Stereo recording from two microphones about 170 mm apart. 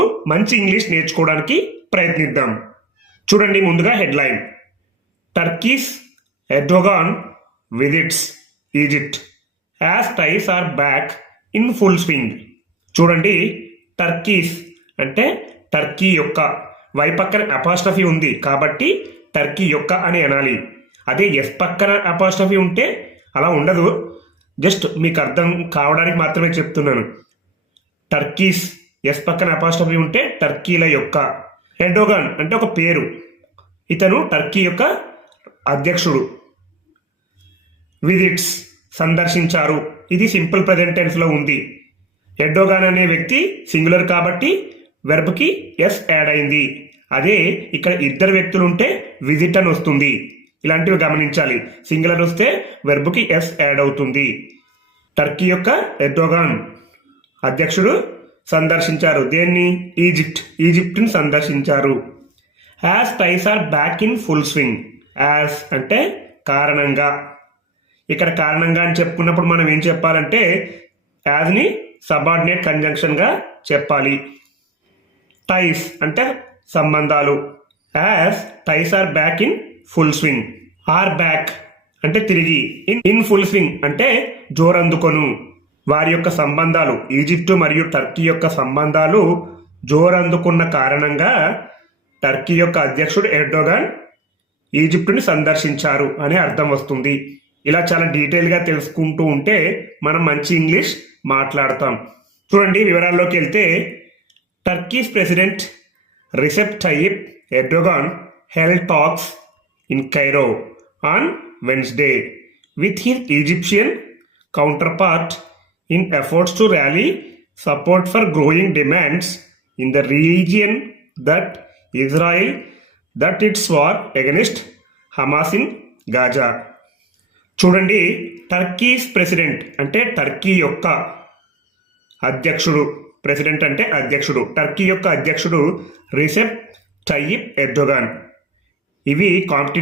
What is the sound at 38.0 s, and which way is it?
Speech, 40° right (ahead or behind).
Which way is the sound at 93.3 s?
35° right (ahead or behind).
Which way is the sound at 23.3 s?
35° right (ahead or behind).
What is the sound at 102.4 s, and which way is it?
A man's voice, 40° right (ahead or behind).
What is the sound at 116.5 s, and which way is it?
A man's voice, 40° right (ahead or behind).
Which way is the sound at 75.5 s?
35° right (ahead or behind).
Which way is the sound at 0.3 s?
40° right (ahead or behind).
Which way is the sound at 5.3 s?
40° right (ahead or behind).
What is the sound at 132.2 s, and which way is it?
A man's voice, 40° right (ahead or behind).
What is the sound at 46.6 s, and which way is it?
A man's voice, 40° right (ahead or behind).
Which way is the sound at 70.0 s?
35° right (ahead or behind).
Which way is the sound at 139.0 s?
40° right (ahead or behind).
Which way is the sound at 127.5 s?
45° right (ahead or behind).